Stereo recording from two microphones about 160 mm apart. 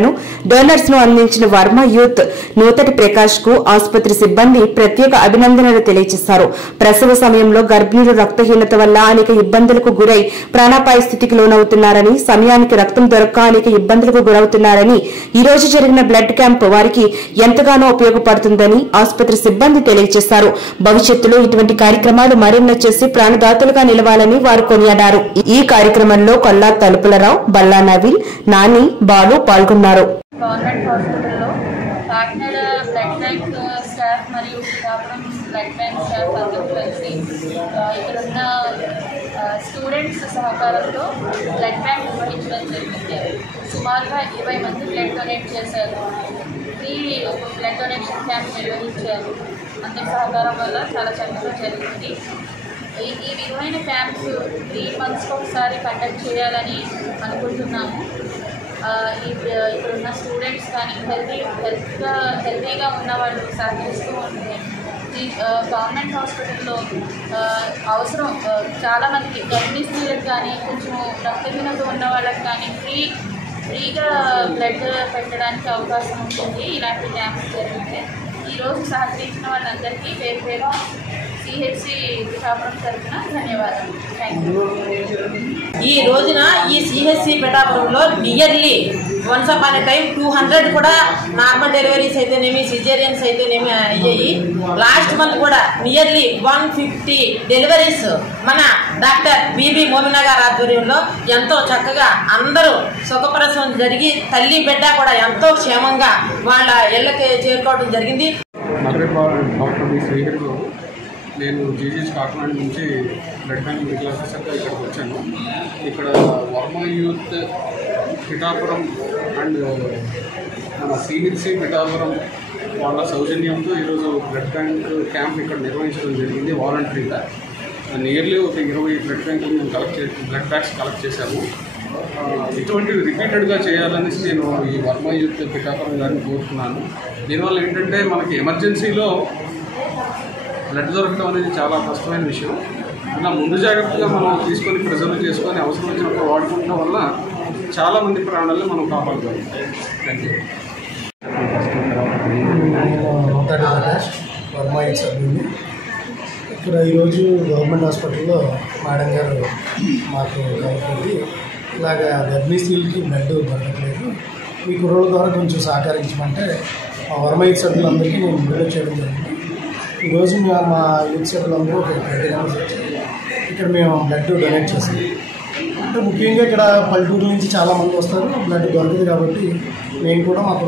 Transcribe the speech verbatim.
Donors ను అందించిన Varma youth నూతటి Prakash కు ఆసుపత్రి సిబ్బంది ప్రత్యేక అభినందనలు తెలియజేశారు. ప్రసవ సమయంలో గర్భిణులు రక్తహీనత వల్ల అనేక ఇబ్బందులకు గురై ప్రాణాపాయ స్థితికి లోనవుతున్నారని, సమయానికి రక్తం దొరక్క అనేక ఇబ్బందులకు గురవుతున్నారని, ఈ రోజు జరిగిన బ్లడ్ క్యాంప్ వారికి ఎంతగానో ఉపయోగపడుతుందని ఆసుపత్రి సిబ్బంది తెలియజేశారు. భవిష్యత్తులో ఇటువంటి కార్యక్రమాలు మరెన్నో చేసి ప్రాణదాతలుగా నిలవాలని వారు కొనియాడారు. ఈ కార్యక్రమంలో కొల్లా తలుపులరావు, బల్లా నవీల్, నాని, బాలు పాల్గొన్నారు. గవర్నమెంట్ హాస్పిటల్లో కాకినాడ బ్లడ్ బ్యాంక్ స్టాఫ్ మరియు శ్రీకాకుళం బ్లడ్ బ్యాంక్ స్టాఫ్ అందరూ కలిసి ఇక్కడ ఉన్న స్టూడెంట్స్ సహకారంతో బ్లడ్ బ్యాంక్ నిర్వహించడం జరిగింది. సుమారుగా ఇరవై మంది బ్లడ్ డొనేట్ చేశారు. ఈ బ్లడ్ డొనేషన్ క్యాంప్ నిర్వహించారు. అందరి సహకారం వల్ల చాలా చక్కగా జరిగింది. ఈ ఈ విధమైన క్యాంప్స్ త్రీ మంత్స్కి ఒకసారి కండక్ట్ చేయాలని అనుకుంటున్నాము. ఇప్పుడున్న స్టూడెంట్స్ కానీ హెల్తీ హెల్త్గా హెల్తీగా ఉన్న వాళ్ళు సహకరిస్తూ ఉంటే ఈ గవర్నమెంట్ హాస్పిటల్లో అవసరం చాలామందికి గర్భిణీ స్త్రీలకు కానీ కొంచెం రక్తహీనత ఉన్న వాళ్ళకి కానీ ఫ్రీ ఫ్రీగా బ్లడ్ పెట్టడానికి అవకాశం ఉంటుంది. ఇలాంటి క్యాంప్స్ జరిగితే ఈరోజు సహకరించిన వాళ్ళందరికీ పేరు పేరు సిహెచ్సి పిఠాపురం తరఫున ధన్యవాదాలు. Thank you. ఈ రోజున ఈ సిహెచ్సి పిఠాపురంలో నియర్లీ వన్స్ అపాన్ ఏ టైం టూ హండ్రెడ్ కూడా నార్మల్ డెలివరీస్ అయితేనేమి, సిజేరియన్స్ అయితేనేమి అయ్యాయి. లాస్ట్ మంత్ కూడా నియర్లీ వన్ ఫిఫ్టీ డెలివరీస్ మన డాక్టర్ బిబి మోమినా గారి ఆధ్వర్యంలో ఎంతో చక్కగా అందరూ సుఖప్రసవం జరిగి తల్లి బిడ్డ కూడా ఎంతో క్షేమంగా వాళ్ళ ఇళ్ళకి చేరుకోవడం జరిగింది. నేను జీజీఎస్ కాకినాడ నుంచి బ్లడ్ బ్యాంక్ మెడికల్ ఆఫీసర్గా ఇక్కడికి వచ్చాను. ఇక్కడ వర్మ యూత్ పిఠాపురం అండ్ మన సిహెచ్సి పిఠాపురం వాళ్ళ సౌజన్యంతో ఈరోజు బ్లడ్ బ్యాంక్ క్యాంప్ ఇక్కడ నిర్వహించడం జరిగింది వాలంటరీగా. నియర్లీ ఒక ఇరవై బ్లడ్ బ్యాంకులు మేము కలెక్ట్ చే బ్లడ్ బ్యాగ్స్ కలెక్ట్ చేశాము. ఇటువంటివి రిపీటెడ్గా చేయాలని నేను ఈ వర్మ యూత్ పిఠాపురం గారిని కోరుతున్నాను. దీనివల్ల ఏంటంటే మనకి ఎమర్జెన్సీలో బ్లడ్ దొరకడం అనేది చాలా కష్టమైన విషయం. ఇలా ముందు జాగ్రత్తగా మనం తీసుకొని ప్రిజర్వ్ చేసుకొని అవసరం వచ్చినప్పుడు వాడుకోవడం వల్ల చాలామంది ప్రాణాలను మనం కాపాడుకోవాలి. Thank you. వర్మ సభ్యుని ఇక్కడ ఈరోజు గవర్నమెంట్ హాస్పిటల్లో మేడం గారు మాకు కాబట్టి ఇలాగ గర్భిణీ స్త్రీలకి బ్లడ్ దొరకట్లేదు, మీ కుర్రోళ్ళ ద్వారా కొంచెం సహకరించమంటే మా వర్మ సభ్యులందరికీ నేను విడుదల చేయడం జరిగింది. ఈరోజు మేము మా యూత్ సభ్యులందరూ ఇక్కడ మేము బ్లడ్ డొనేట్ చేసాం. అంటే ముఖ్యంగా ఇక్కడ పల్లెటూరు నుంచి చాలామంది వస్తారు, బ్లడ్ దొరకదు కాబట్టి మేము కూడా మాకు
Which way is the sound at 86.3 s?
15° right (ahead or behind).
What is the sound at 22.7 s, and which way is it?
A woman's voice, 25° right (ahead or behind).